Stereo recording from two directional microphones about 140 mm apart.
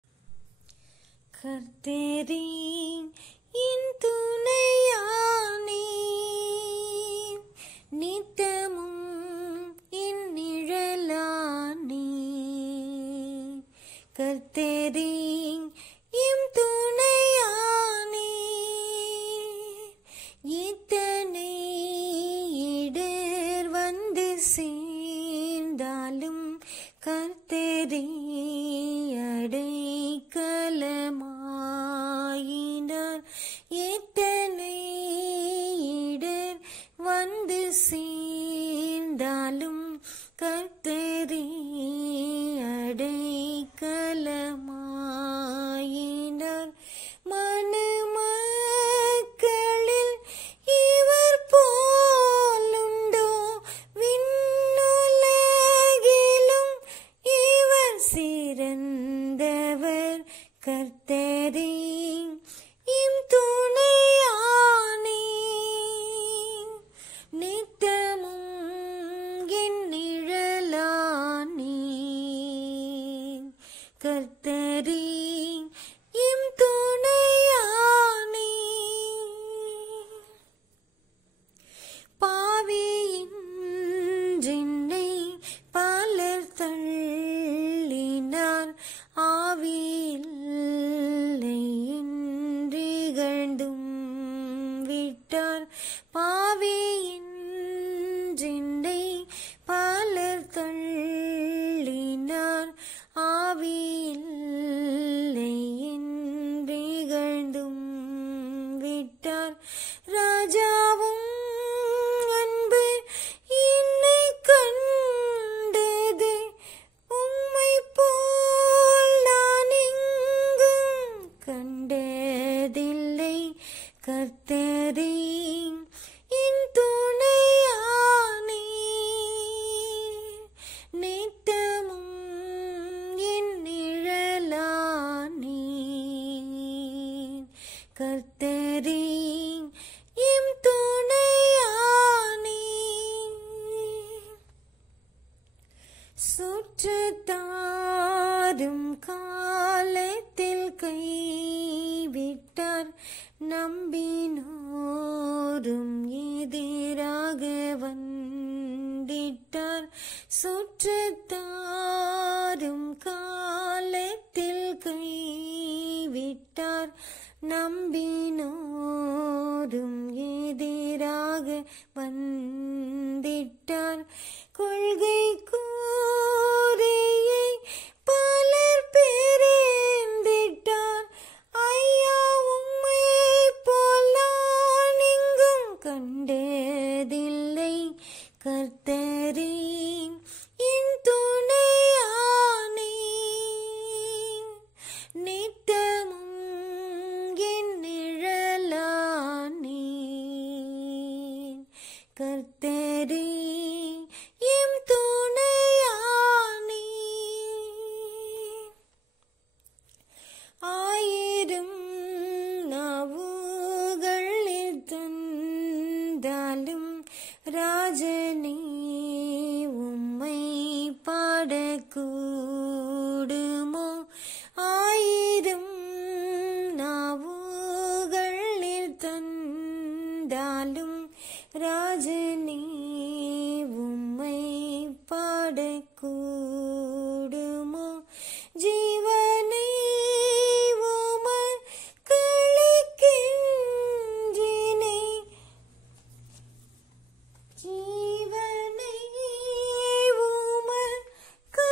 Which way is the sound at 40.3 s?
10° right (ahead or behind).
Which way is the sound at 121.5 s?
20° right (ahead or behind).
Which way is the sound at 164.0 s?
10° right (ahead or behind).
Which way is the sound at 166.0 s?
10° right (ahead or behind).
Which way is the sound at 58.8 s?
5° right (ahead or behind).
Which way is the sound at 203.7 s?
10° left (ahead or behind).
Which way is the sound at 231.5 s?
20° right (ahead or behind).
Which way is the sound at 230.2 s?
5° right (ahead or behind).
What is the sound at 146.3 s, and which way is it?
Female singing, 15° right (ahead or behind).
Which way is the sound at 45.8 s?
20° right (ahead or behind).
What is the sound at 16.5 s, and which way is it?
Music, 10° right (ahead or behind).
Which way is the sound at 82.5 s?
5° right (ahead or behind).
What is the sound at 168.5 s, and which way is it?
Humming, 15° right (ahead or behind).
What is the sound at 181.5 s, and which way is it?
Child singing, 15° right (ahead or behind).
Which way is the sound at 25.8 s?
5° right (ahead or behind).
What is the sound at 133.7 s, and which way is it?
Music, 10° right (ahead or behind).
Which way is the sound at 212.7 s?
15° right (ahead or behind).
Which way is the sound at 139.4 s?
10° right (ahead or behind).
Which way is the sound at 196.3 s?
15° left (ahead or behind).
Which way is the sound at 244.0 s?
10° right (ahead or behind).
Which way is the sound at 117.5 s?
15° right (ahead or behind).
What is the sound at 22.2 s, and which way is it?
Music, 5° right (ahead or behind).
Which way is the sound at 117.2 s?
5° left (ahead or behind).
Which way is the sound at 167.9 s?
25° right (ahead or behind).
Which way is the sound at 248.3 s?
50° right (ahead or behind).